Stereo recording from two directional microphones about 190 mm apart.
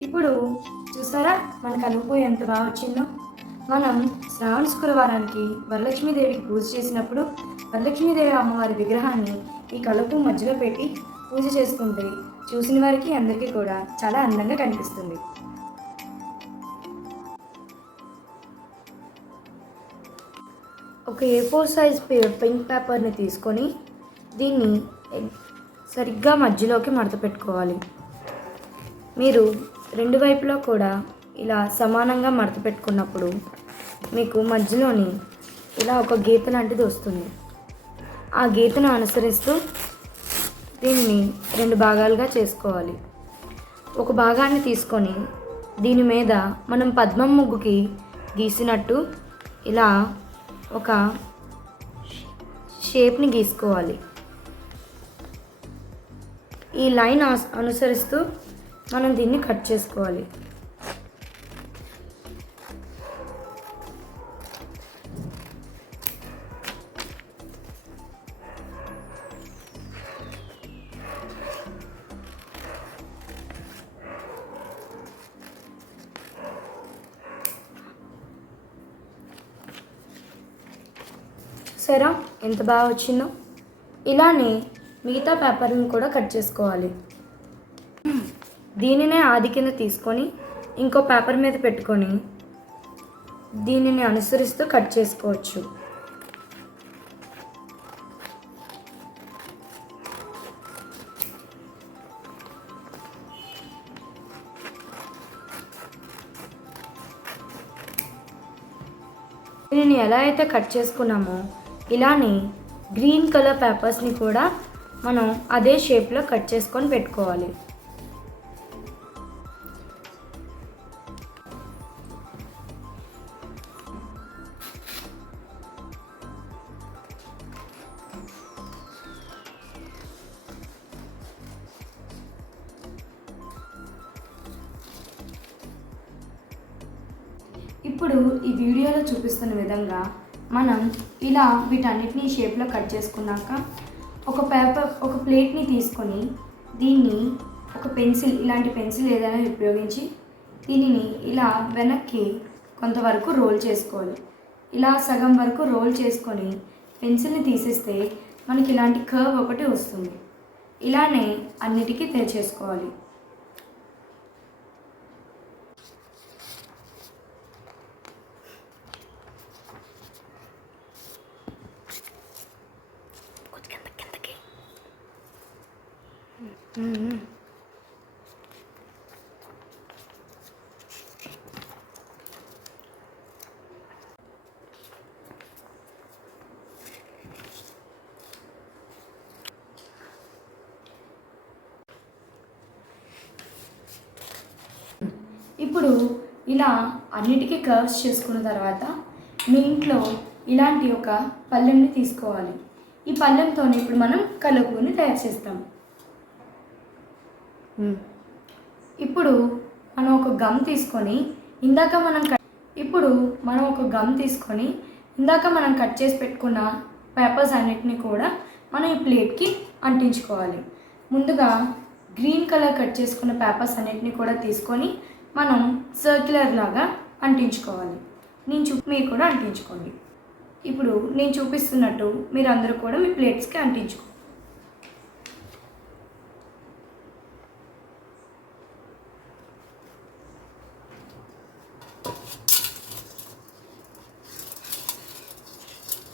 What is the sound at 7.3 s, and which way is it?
Music, centre (ahead or behind).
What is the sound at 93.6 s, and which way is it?
A woman's voice, 15° left (ahead or behind).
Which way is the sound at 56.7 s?
10° left (ahead or behind).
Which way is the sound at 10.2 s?
15° right (ahead or behind).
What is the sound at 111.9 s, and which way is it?
A woman's voice, 5° left (ahead or behind).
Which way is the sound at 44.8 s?
5° left (ahead or behind).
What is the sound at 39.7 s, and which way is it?
Rub, 10° right (ahead or behind).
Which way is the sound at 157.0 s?
15° right (ahead or behind).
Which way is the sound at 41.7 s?
10° left (ahead or behind).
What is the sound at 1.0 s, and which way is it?
A woman's voice, 15° right (ahead or behind).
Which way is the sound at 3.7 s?
15° right (ahead or behind).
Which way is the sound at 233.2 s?
15° right (ahead or behind).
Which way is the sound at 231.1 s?
15° right (ahead or behind).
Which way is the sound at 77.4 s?
20° right (ahead or behind).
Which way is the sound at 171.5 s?
15° left (ahead or behind).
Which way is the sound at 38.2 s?
10° left (ahead or behind).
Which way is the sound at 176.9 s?
20° right (ahead or behind).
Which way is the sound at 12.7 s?
20° right (ahead or behind).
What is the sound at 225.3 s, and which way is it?
A woman's voice, 15° right (ahead or behind).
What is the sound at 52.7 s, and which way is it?
Speech, 5° left (ahead or behind).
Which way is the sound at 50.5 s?
10° left (ahead or behind).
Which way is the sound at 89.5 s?
10° left (ahead or behind).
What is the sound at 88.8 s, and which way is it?
A woman's voice, 10° left (ahead or behind).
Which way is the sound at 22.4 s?
15° left (ahead or behind).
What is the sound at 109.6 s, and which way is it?
A woman's voice, 5° left (ahead or behind).